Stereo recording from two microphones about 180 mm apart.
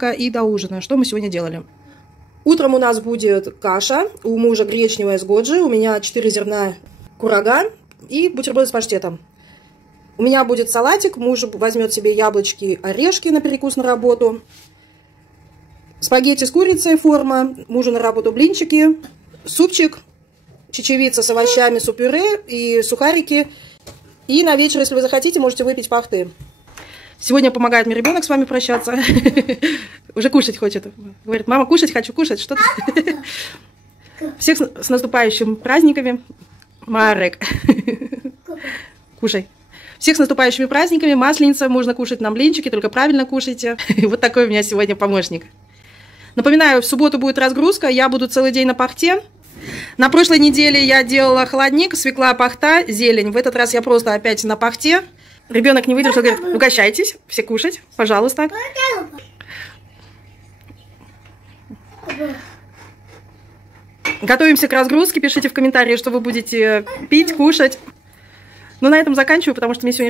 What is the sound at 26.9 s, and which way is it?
Speech, 5° right (ahead or behind).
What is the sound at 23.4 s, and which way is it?
A woman's voice, 25° right (ahead or behind).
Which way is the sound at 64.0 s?
5° right (ahead or behind).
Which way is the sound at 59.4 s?
5° right (ahead or behind).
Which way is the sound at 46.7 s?
Centre (ahead or behind).